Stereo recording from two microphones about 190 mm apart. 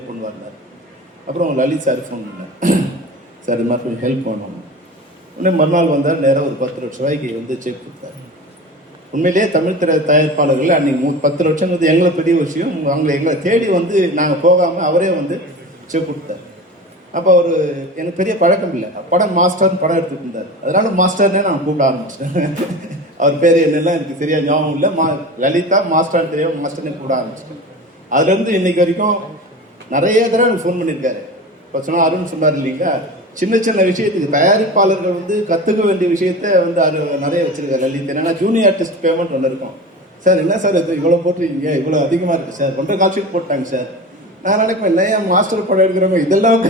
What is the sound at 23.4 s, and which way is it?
A man's voice, 40° right (ahead or behind).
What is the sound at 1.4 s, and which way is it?
A man's voice, 40° right (ahead or behind).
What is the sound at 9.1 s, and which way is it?
A man's voice, 40° right (ahead or behind).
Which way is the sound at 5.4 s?
45° right (ahead or behind).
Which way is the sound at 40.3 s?
40° right (ahead or behind).